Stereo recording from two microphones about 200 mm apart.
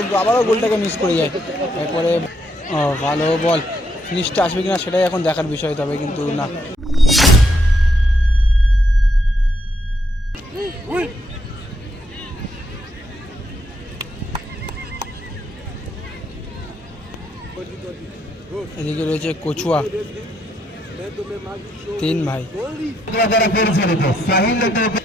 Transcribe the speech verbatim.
কিন্তু আবারও গোলটাকে মিস করে যায়। তারপরে ভালো বল, ফিনিশটা আসবে কিনা সেটাই এখন দেখার বিষয়, তবে কিন্তু না। এদিকে রয়েছে কচুয়া তিন ভাই।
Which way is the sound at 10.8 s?
5° right (ahead or behind).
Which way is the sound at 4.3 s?
5° left (ahead or behind).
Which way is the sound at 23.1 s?
55° left (ahead or behind).